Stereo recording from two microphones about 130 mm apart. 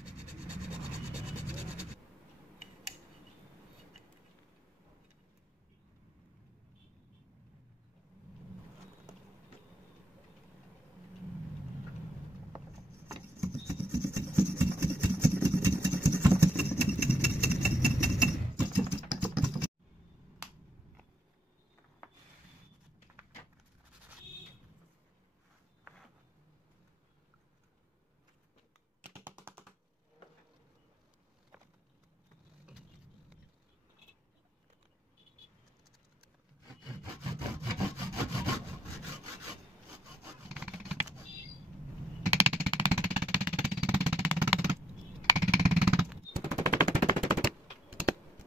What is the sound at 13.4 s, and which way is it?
Rub, 20° right (ahead or behind).